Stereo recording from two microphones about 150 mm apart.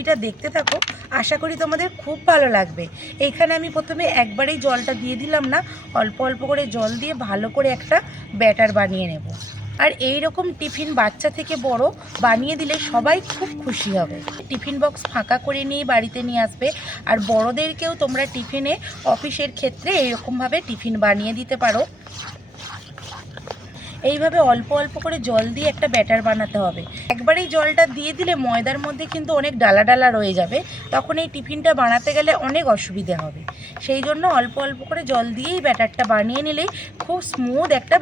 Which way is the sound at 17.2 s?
25° right (ahead or behind).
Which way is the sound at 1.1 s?
15° right (ahead or behind).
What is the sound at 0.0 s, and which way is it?
Speech, 15° right (ahead or behind).